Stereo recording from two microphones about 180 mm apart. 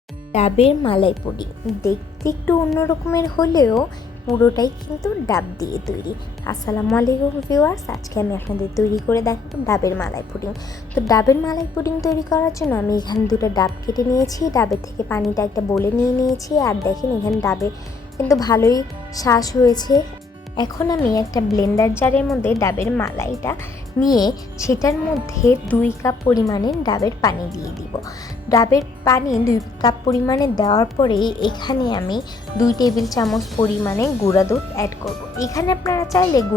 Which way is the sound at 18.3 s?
20° left (ahead or behind).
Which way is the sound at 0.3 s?
35° left (ahead or behind).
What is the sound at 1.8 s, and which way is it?
A woman's voice, 15° left (ahead or behind).